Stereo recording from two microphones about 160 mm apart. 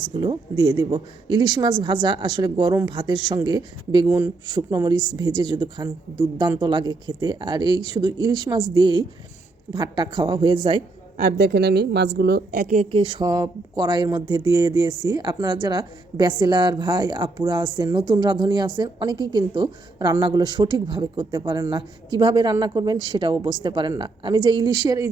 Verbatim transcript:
মাছগুলো দিয়ে দেব। ইলিশ মাছ ভাজা আসলে গরম ভাতের সঙ্গে বেগুন শুকনো মরিচ ভেজে যদি খান দুর্দান্ত লাগে খেতে। আর এই শুধু ইলিশ মাছ দিয়েই ভাতটা খাওয়া হয়ে যায়। আর দেখেন আমি মাছগুলো একে একে সব কড়াইয়ের মধ্যে দিয়ে দিয়েছি। আপনারা যারা ব্যাচেলার ভাই আপুরা আছেন, নতুন রাঁধুনি আছেন, অনেকেই কিন্তু রান্নাগুলো সঠিকভাবে করতে পারেন না, কিভাবে রান্না করবেন সেটাও বুঝতে পারেন না। আমি যে ইলিশের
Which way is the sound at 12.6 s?
55° right (ahead or behind).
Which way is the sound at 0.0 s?
30° right (ahead or behind).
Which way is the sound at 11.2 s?
90° right.